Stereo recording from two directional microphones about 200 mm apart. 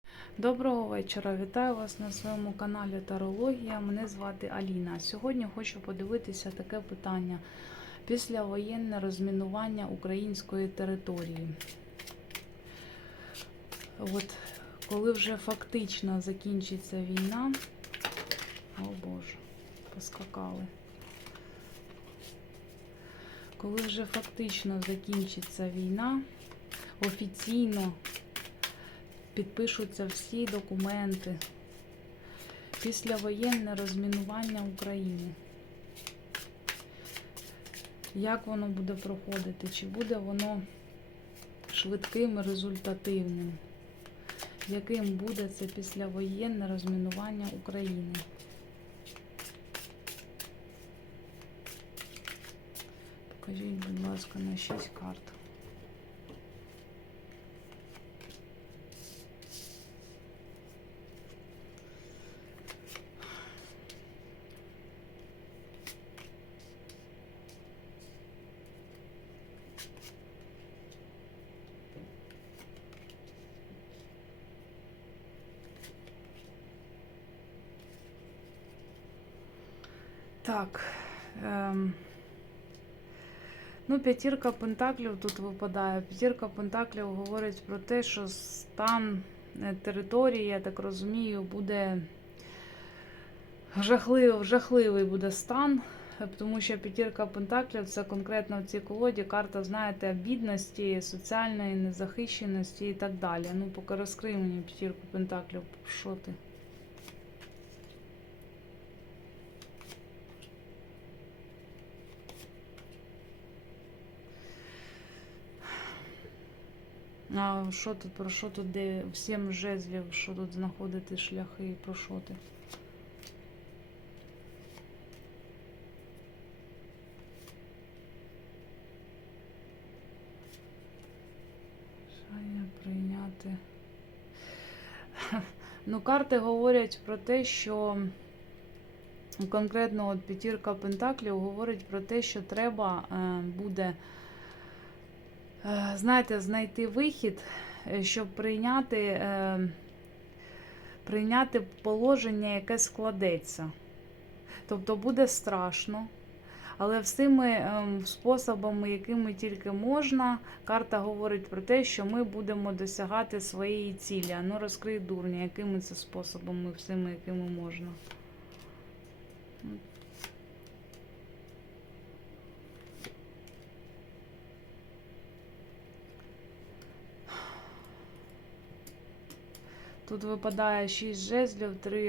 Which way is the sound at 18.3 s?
25° left (ahead or behind).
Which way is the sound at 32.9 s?
20° left (ahead or behind).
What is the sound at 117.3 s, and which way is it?
Speech, 20° right (ahead or behind).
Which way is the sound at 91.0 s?
20° right (ahead or behind).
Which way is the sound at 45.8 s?
20° left (ahead or behind).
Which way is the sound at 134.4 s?
20° left (ahead or behind).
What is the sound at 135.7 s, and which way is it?
Speech, 25° right (ahead or behind).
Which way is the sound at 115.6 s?
15° right (ahead or behind).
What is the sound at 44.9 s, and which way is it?
Speech, 20° left (ahead or behind).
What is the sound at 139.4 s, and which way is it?
Speech, 15° right (ahead or behind).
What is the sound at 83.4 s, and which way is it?
Speech, 15° right (ahead or behind).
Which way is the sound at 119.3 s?
15° right (ahead or behind).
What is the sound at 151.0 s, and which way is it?
Speech, 15° right (ahead or behind).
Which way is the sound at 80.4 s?
10° right (ahead or behind).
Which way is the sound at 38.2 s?
25° left (ahead or behind).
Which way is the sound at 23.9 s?
25° left (ahead or behind).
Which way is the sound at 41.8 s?
25° left (ahead or behind).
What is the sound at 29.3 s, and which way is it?
Speech, 25° left (ahead or behind).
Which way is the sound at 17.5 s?
5° left (ahead or behind).